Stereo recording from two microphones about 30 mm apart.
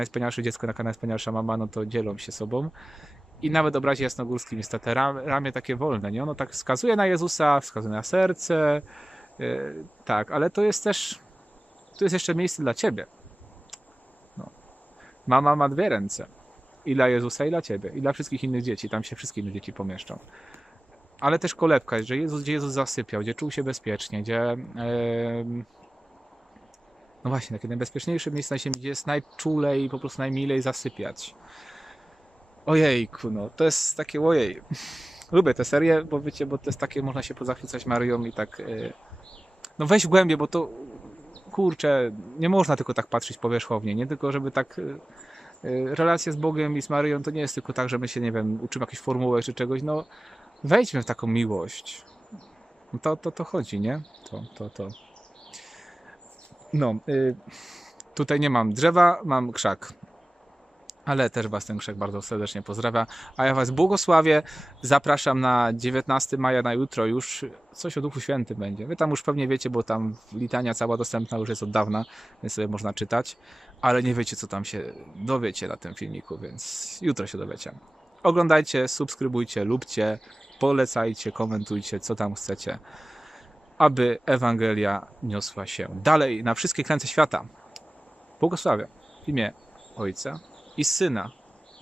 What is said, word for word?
najwspanialsze dziecko, taka najwspanialsza mama, no to dzielą się sobą. I nawet w obrazie jasnogórskim jest te ramię takie wolne, nie? Ono tak wskazuje na Jezusa, wskazuje na serce, yy, tak, ale to jest też, tu jest jeszcze miejsce dla ciebie. No. Mama ma dwie ręce. I dla Jezusa, i dla ciebie, i dla wszystkich innych dzieci. Tam się wszystkie inne dzieci pomieszczą. Ale też kolebka, że Jezus, gdzie Jezus zasypiał, gdzie czuł się bezpiecznie, gdzie... Yy, no właśnie, takie najbezpieczniejsze miejsce na ziemi, gdzie jest najczulej, po prostu najmilej zasypiać. Ojejku, no, to jest takie, ojej. Lubię tę serię, bo wiecie, bo to jest takie, można się pozachwycać Maryją i tak... Yy, no weź w głębie, bo to... Kurczę, nie można tylko tak patrzeć powierzchownie, nie tylko, żeby tak... Yy, relacja z Bogiem i z Maryją to nie jest tylko tak, że my się, nie wiem, uczymy jakiejś formuły czy czegoś, no wejdźmy w taką miłość. To to, to chodzi, nie? To, to, to. No, y, tutaj nie mam drzewa, mam krzak. Ale też was ten krzak bardzo serdecznie pozdrawia. A ja was błogosławię. Zapraszam na dziewiętnastego maja, na jutro już. Coś o Duchu Świętym będzie. Wy tam już pewnie wiecie, bo tam litania cała dostępna już jest od dawna, więc sobie można czytać. Ale nie wiecie, co tam się dowiecie na tym filmiku, więc jutro się dowiecie. Oglądajcie, subskrybujcie, lubcie, polecajcie, komentujcie, co tam chcecie, aby Ewangelia niosła się dalej na wszystkie krańce świata. Błogosławię w imię Ojca i Syna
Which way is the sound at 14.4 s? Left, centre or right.
Left.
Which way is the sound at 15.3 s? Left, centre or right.
Centre.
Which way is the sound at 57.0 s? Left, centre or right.
Centre.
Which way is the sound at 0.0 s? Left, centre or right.
Centre.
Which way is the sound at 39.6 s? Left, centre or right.
Centre.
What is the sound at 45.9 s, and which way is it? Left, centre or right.
Speech, centre.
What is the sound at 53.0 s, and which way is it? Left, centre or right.
Speech, centre.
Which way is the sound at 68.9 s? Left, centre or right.
Centre.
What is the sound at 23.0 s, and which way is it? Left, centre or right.
Speech, centre.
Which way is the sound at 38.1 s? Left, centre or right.
Centre.